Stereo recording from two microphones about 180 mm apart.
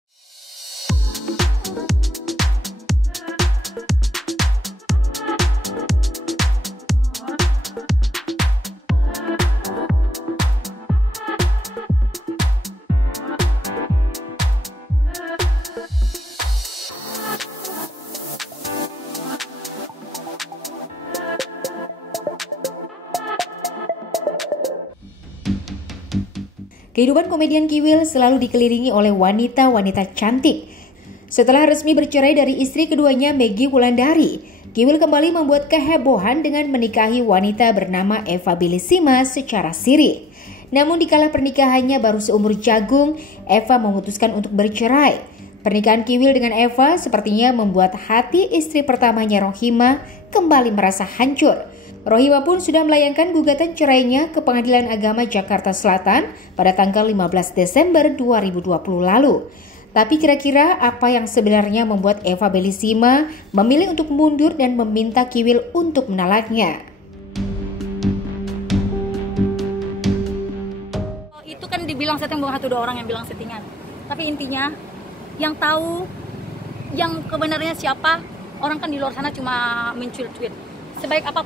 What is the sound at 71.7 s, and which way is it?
A woman's voice, centre (ahead or behind).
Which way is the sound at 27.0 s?
50° left (ahead or behind).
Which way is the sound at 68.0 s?
Centre (ahead or behind).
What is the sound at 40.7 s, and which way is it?
A woman's voice, 50° left (ahead or behind).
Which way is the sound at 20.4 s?
Centre (ahead or behind).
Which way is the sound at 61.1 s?
50° left (ahead or behind).